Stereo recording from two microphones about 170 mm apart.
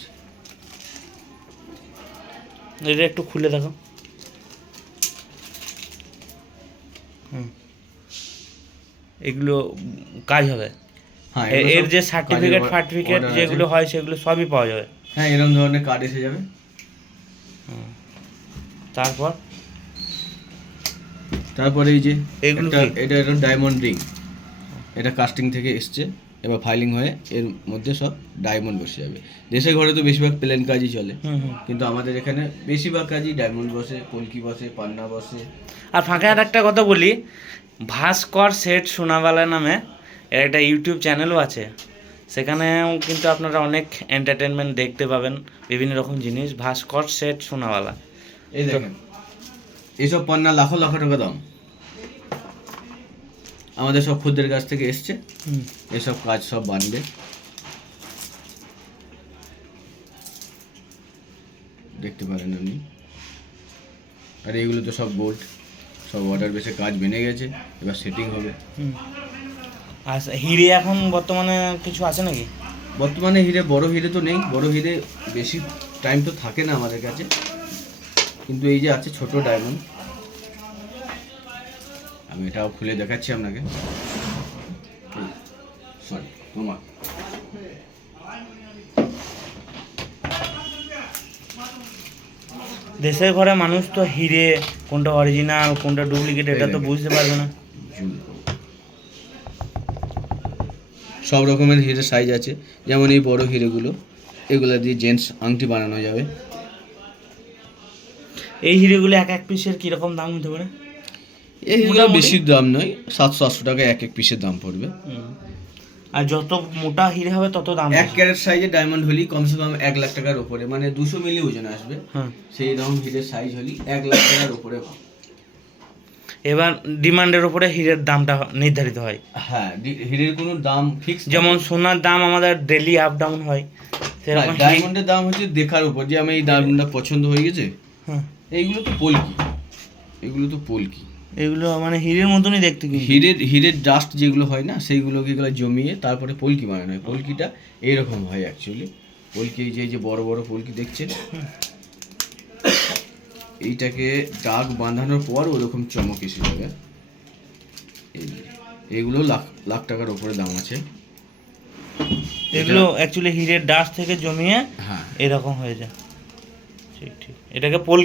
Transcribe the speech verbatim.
এটা একটু খুলে দেখো। হুম, এগুলো কাজ হবে। হ্যাঁ, এর যে সার্টিফিকেট ফার্টিফিকেট যেগুলো হয় সেগুলো সবই পাওয়া যাবে। হ্যাঁ, এরকম ধরনের কার্ড এসে যাবে। তারপর তারপরে এই যে এগুলো, এটা এটা ডায়মন্ড রিং, এটা কাস্টিং থেকে এসছে, এবার ফাইলিং হয়ে এর মধ্যে সব ডায়মন্ড বসে যাবে। দেশের ঘরে তো বেশিরভাগ প্লেন কাজই চলে, কিন্তু আমাদের এখানে বেশিরভাগ কাজই ডায়মন্ড বসে, কলকি বসে, পান্না বসে। আর ফাঁকে আর একটা কথা বলি, ভাস্কর সেট সোনাবালা নামে এর একটা ইউটিউব চ্যানেলও আছে, সেখানেও কিন্তু আপনারা অনেক এন্টারটেনমেন্ট দেখতে পাবেন, বিভিন্ন রকম জিনিস। ভাস্কর সেট সোনাবালা, এই দেখেন এইসব পান্না লাখো লাখো টাকা দাম, আমাদের সব খুদের কাছ থেকে এসছে। এসব কাজ সব বানবে। দেখতে পারেন আপনি। আর এইগুলো তো সব গোল্ড, সব অর্ডার বেসে কাজ বেনে গেছে, এবার সেটিং হবে। আচ্ছা, হিরে এখন বর্তমানে কিছু আছে নাকি? বর্তমানে হিরে, বড় হিরে তো নেই, বড় হিরে বেশি টাইম তো থাকে না আমাদের কাছে, কিন্তু এই যে আছে ছোট ডায়মন্ড, আমি এটাও খুলে দেখাচ্ছি আপনাকে। সরি তোমার দেশের ঘরে মানুষ তো হিরে কোনটা অরিজিনাল কোনটা ডুপ্লিকেট এটা তো বুঝতে পারবে না। সব রকমের হিরে সাইজ আছে, যেমন এই বড় হিরেগুলো, এগুলো দিয়ে জেন্টস আংটি বানানো যাবে। এই হিরেগুলো এক এক পিসের কীরকম দাম হতে পারে? এইগুলো বেশি দাম নয়, সাতশো আটশো টাকা এক এক পিসের দাম পড়বে। আর যত মোটা হিরে হবে তত দাম। এক ক্যারেট সাইজের ডায়মন্ড হলি কমসে কম এক লাখ টাকার উপরে, মানে দুশো মিলি ওজন আসবে। সেই রকম হিরের সাইজ হলি এক লাখ টাকার উপরে। এবার ডিমান্ডের উপরে হিরের দামটা নির্ধারিত হয়। হ্যাঁ, হিরের কোনো দাম ফিক্স, যেমন সোনার দাম আমাদের ডেলি আপ ডাউন হয়, সেরকম ডায়মন্ডের দাম হচ্ছে দেখার উপর, যে আমি এই ডায়মন্ডটা পছন্দ হয়ে গেছে। হ্যাঁ, এইগুলো তো পলকি, এগুলো তো পলকি, এগুলো মানে হিরের মতনই দেখতে। হিরের হিরের ডাস্ট যেগুলো হয় না, সেইগুলোকে জমিয়ে তারপরে পলকি বানানো হয়। পলকিটা এইরকম হয় অ্যাকচুয়ালি। পলকি এই যে যে বড় বড় পলকি দেখছেন, এইটাকে দাগ বাঁধানোর পর ওরকম চমক এসে যাবে। এগুলো লাখ লাখ টাকার উপরে দাম আছে। এগুলো অ্যাকচুয়ালি হিরের ডাস্ট থেকে জমিয়ে হ্যাঁ এরকম হয়ে যায়। ঠিক ঠিক, এটাকে পলকি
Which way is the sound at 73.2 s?
90° left.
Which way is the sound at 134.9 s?
90° left.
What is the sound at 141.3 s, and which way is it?
Speech, 5° left (ahead or behind).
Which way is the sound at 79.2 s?
65° left (ahead or behind).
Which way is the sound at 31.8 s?
90° left.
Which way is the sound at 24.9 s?
90° left.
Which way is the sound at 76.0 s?
80° left.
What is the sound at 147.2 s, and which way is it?
Speech, 90° left.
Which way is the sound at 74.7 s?
80° left.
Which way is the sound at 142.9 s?
65° left (ahead or behind).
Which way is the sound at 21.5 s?
90° left.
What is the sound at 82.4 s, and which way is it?
A man's voice, 90° left.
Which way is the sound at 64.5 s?
90° left.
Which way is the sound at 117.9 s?
90° left.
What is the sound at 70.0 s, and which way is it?
Speech, centre (ahead or behind).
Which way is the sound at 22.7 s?
90° left.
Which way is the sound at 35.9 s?
5° left (ahead or behind).